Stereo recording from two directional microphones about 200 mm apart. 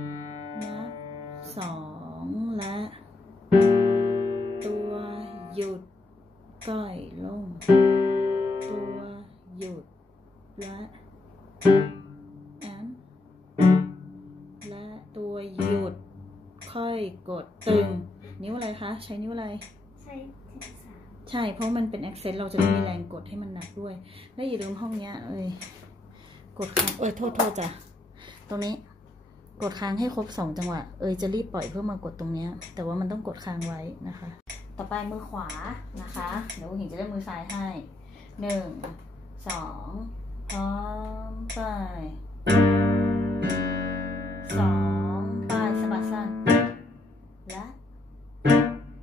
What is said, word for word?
นับสองและตัวหยุดก้อยลงตัวหยุดและแอมและตัวหยุดค่อยกดตึงนิ้วอะไรคะใช้นิ้วอะไรใช้ใช่เพราะมันเป็น accent เราจะได้มีแรงกดให้มันหนักด้วยและอย่าลืมห้องเนี้ยเลยกดค้างเออโทษโทษจ้ะตรงนี้กดค้างให้ครบสองจังหวะเอยจะรีบปล่อยเพื่อมากดตรงเนี้ยแต่ว่ามันต้องกดค้างไว้นะคะต่อไปมือขวานะคะเดี๋ยวหิงจะได้มือซ้ายให้หนึ่งสองพร้อมไปสองไปสะบัดสั้นและ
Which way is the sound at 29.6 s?
20° right (ahead or behind).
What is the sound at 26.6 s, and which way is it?
Speech, 35° right (ahead or behind).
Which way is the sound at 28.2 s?
20° right (ahead or behind).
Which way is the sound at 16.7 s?
30° right (ahead or behind).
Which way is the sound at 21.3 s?
25° right (ahead or behind).